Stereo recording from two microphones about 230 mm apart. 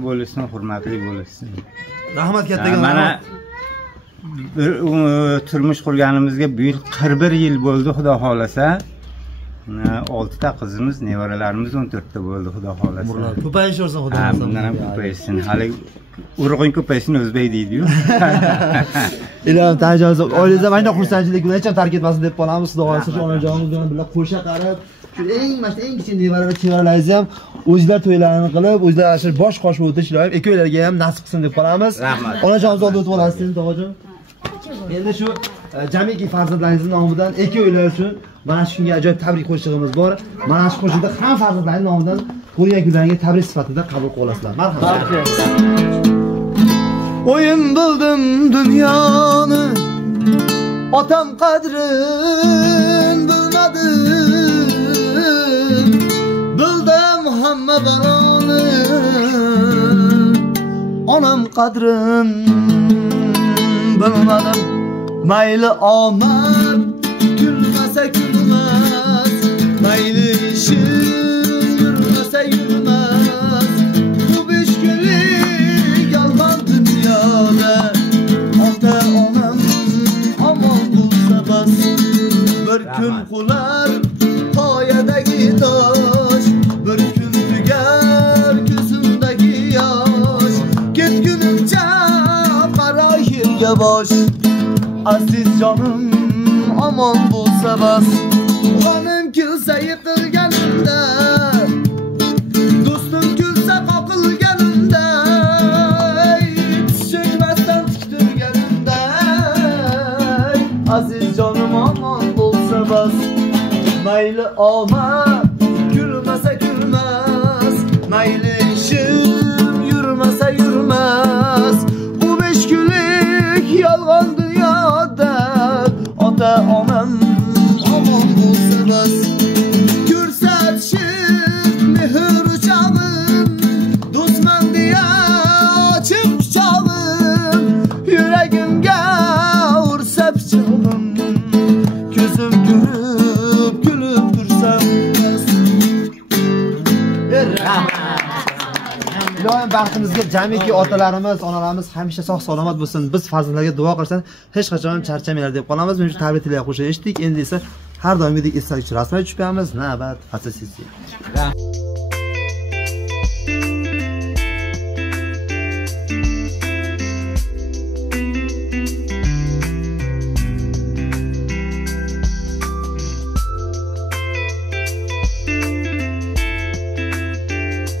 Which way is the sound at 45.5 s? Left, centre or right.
Centre.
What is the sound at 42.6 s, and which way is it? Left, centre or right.
Speech, right.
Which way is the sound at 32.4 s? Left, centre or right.
Right.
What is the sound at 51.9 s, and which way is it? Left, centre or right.
Music, left.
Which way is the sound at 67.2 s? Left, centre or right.
Left.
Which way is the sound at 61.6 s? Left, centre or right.
Centre.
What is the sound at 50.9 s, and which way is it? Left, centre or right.
Music, centre.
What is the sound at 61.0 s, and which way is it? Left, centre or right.
Music, left.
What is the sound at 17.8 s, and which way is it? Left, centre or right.
A man's voice, right.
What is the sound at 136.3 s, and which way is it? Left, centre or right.
Music, left.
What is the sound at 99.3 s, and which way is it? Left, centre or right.
Music, left.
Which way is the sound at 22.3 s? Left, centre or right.
Centre.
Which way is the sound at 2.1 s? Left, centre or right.
Right.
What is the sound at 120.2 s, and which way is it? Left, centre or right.
Music, centre.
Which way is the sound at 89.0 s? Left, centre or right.
Left.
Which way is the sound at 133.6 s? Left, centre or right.
Left.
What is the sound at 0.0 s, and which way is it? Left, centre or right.
Speech, centre.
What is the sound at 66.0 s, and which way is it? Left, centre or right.
Music, left.